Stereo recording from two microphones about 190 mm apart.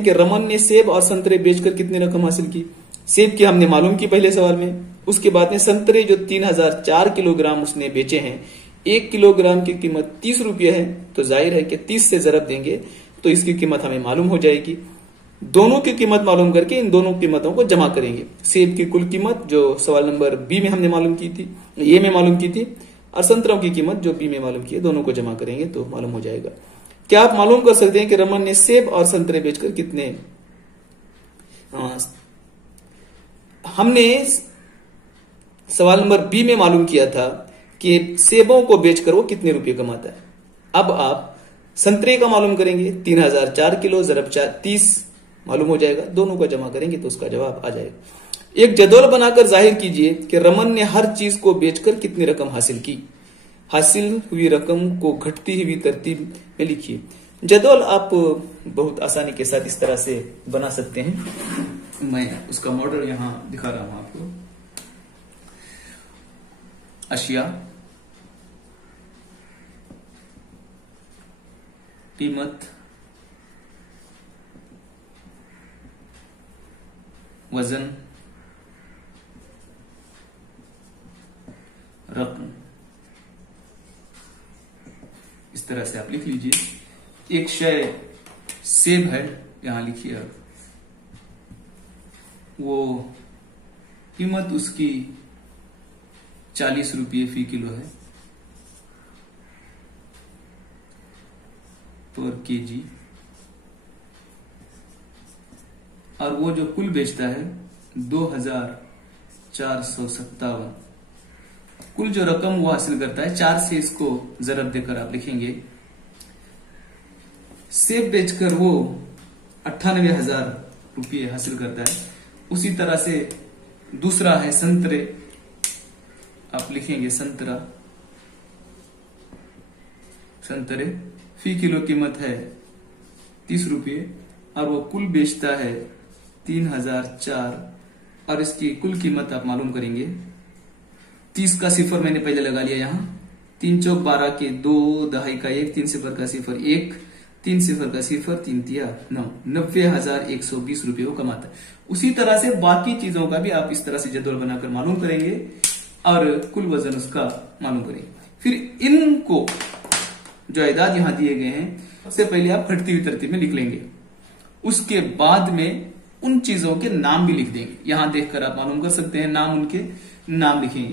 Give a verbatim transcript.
कि रमन ने सेब और संतरे बेचकर कितनी रकम हासिल की। सेब की हमने मालूम की पहले सवाल में, उसके बाद में संतरे जो तीन हजार चार किलोग्राम उसने बेचे हैं, एक किलोग्राम की कीमत तीस रुपये है, तो जाहिर है कि तीस से जरब देंगे तो इसकी कीमत हमें मालूम हो जाएगी। दोनों की कीमत मालूम करके इन दोनों कीमतों को जमा करेंगे। सेब की कुल कीमत जो सवाल नंबर बी में हमने मालूम की थी, ए में मालूम की थी, और संतरों की कीमत जो बी में मालूम की है, दोनों को जमा करेंगे तो मालूम हो जाएगा। क्या आप मालूम कर सकते हैं कि रमन ने सेब और संतरे बेचकर कितने, आ, हमने सवाल नंबर बी में मालूम किया था कि सेबों को बेचकर वो कितने रुपए कमाता है। अब आप संतरे का मालूम करेंगे, तीन हजार चार किलो जरब चार तीस मालूम हो जाएगा, दोनों को जमा करेंगे तो उसका जवाब आ जाएगा। एक जदौल बनाकर जाहिर कीजिए कि रमन ने हर चीज को बेचकर कितनी रकम हासिल की। हासिल हुई रकम को घटती हुई तरतीब में लिखिए। जदौल आप बहुत आसानी के साथ इस तरह से बना सकते हैं। मैं उसका मॉडल यहां दिखा रहा हूं आपको। अशिया, कीमत, वजन, रकम, इस तरह से आप लिख लीजिए। एक शय सेब है, यहां लिखिए आप, वो कीमत उसकी चालीस रुपये फी किलो है पर केजी, और वो जो कुल बेचता है दो हजार चार सौ सत्तावन, कुल जो रकम वो हासिल करता है, चार से इसको जरब देकर आप लिखेंगे। सेब बेचकर वो अट्ठानवे हजार रुपये हासिल करता है। उसी तरह से दूसरा है संतरे, आप लिखेंगे संतरा, संतरे फी किलो कीमत है तीस रुपये और वो कुल बेचता है तीन हजार चार, और इसकी कुल कीमत आप मालूम करेंगे। तीस का सिफर मैंने पहले लगा लिया यहां, तीन चौक बारह के दो, दहाई का एक, तीन सिफर का सिफर एक, तीन सिफर का सिफर तीन तिया नौ, नब्बे हजार एक सौ बीस रुपये को कमाता है। उसी तरह से बाकी चीजों का भी आप इस तरह से जदवल बनाकर मालूम करेंगे और कुल वजन उसका मालूम करेंगे। फिर इनको जो आयदाद यहां दिए गए हैं सबसे पहले आप घटती हुई तरतीब में लिख लेंगे, उसके बाद में उन चीजों के नाम भी लिख देंगे। यहां देखकर आप मालूम कर सकते हैं नाम, उनके नाम लिखेंगे।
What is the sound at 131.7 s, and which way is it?
Speech, 60° right (ahead or behind).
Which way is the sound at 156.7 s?
55° right (ahead or behind).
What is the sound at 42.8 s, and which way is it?
A man's voice, 35° right (ahead or behind).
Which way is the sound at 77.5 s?
60° right (ahead or behind).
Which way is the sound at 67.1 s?
55° right (ahead or behind).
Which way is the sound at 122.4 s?
60° right (ahead or behind).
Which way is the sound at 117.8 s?
55° right (ahead or behind).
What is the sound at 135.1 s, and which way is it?
Speech, 60° right (ahead or behind).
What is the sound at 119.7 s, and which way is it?
Speech, 55° right (ahead or behind).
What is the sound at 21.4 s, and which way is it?
A man's voice, 35° right (ahead or behind).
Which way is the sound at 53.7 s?
35° right (ahead or behind).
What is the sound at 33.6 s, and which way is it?
A man's voice, 35° right (ahead or behind).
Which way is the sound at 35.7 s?
35° right (ahead or behind).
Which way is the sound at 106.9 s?
50° right (ahead or behind).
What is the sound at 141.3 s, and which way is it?
Speech, 60° right (ahead or behind).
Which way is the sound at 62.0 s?
55° right (ahead or behind).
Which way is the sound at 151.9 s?
60° right (ahead or behind).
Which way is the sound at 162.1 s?
55° right (ahead or behind).